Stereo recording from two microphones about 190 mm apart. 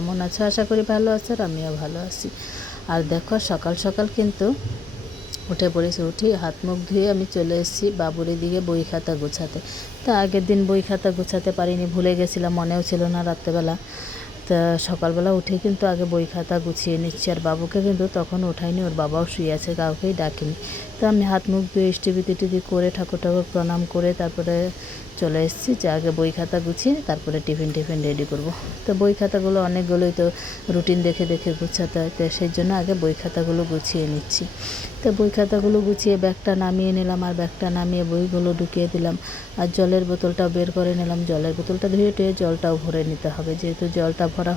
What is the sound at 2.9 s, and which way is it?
Speech, 15° left (ahead or behind).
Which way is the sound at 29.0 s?
10° left (ahead or behind).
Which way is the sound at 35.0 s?
10° left (ahead or behind).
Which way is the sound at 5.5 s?
15° left (ahead or behind).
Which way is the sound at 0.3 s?
10° left (ahead or behind).